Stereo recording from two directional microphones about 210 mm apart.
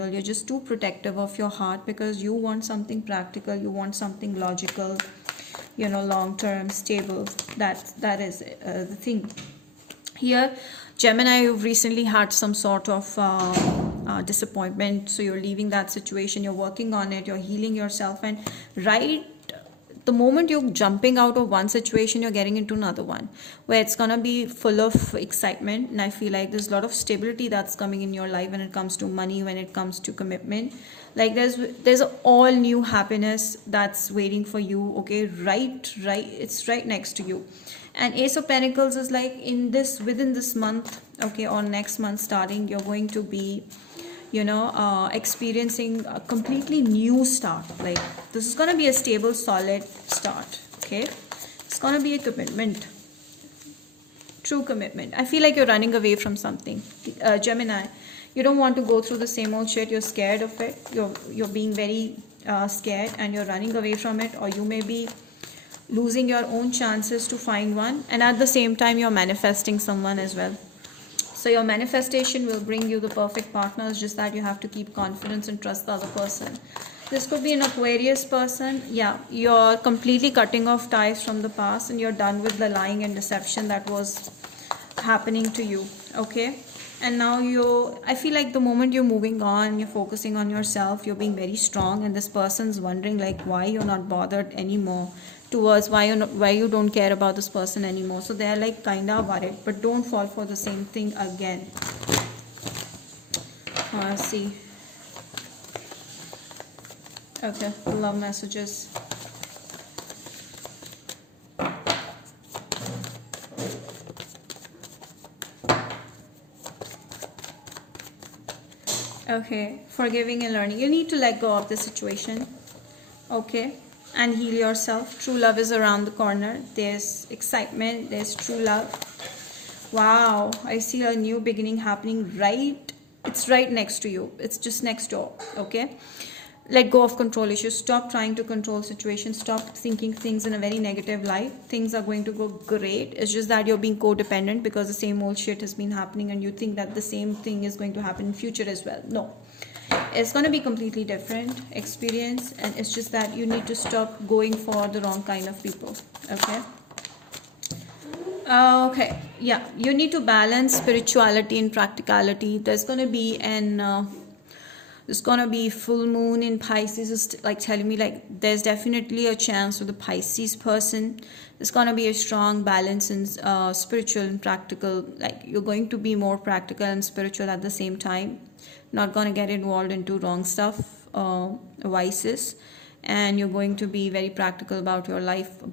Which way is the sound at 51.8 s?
50° left (ahead or behind).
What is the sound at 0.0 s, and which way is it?
Speech, 50° left (ahead or behind).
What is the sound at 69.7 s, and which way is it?
A woman's voice, 55° left (ahead or behind).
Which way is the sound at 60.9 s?
25° left (ahead or behind).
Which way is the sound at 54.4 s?
50° left (ahead or behind).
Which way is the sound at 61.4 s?
45° left (ahead or behind).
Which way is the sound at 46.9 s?
50° left (ahead or behind).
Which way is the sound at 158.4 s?
50° left (ahead or behind).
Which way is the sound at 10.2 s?
50° left (ahead or behind).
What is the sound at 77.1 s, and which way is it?
A woman's voice, 50° left (ahead or behind).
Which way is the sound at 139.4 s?
45° left (ahead or behind).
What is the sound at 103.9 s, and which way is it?
Speech, 50° left (ahead or behind).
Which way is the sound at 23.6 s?
55° left (ahead or behind).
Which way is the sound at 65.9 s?
50° left (ahead or behind).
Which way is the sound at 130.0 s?
50° left (ahead or behind).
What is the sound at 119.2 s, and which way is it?
A woman's voice, 50° left (ahead or behind).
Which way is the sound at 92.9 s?
50° left (ahead or behind).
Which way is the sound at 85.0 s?
50° left (ahead or behind).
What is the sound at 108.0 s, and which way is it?
Speech, 50° left (ahead or behind).